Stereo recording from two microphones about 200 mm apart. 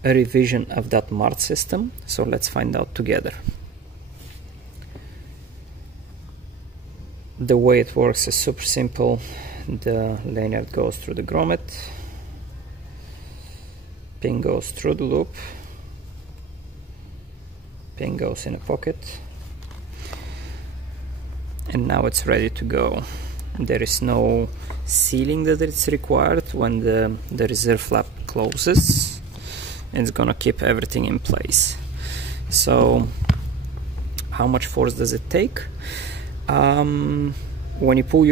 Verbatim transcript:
a revision of that Mart system. So let's find out together. The way it works is super simple. The lanyard goes through the grommet, pin goes through the loop, pin goes in a pocket, and now it's ready to go. There is no sealing that it's required. When the, the reserve flap closes, it's gonna keep everything in place. So how much force does it take? Um, when you pull your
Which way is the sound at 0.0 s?
50° right (ahead or behind).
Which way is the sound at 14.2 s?
45° right (ahead or behind).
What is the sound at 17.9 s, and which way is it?
Speech, 45° right (ahead or behind).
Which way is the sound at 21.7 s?
55° right (ahead or behind).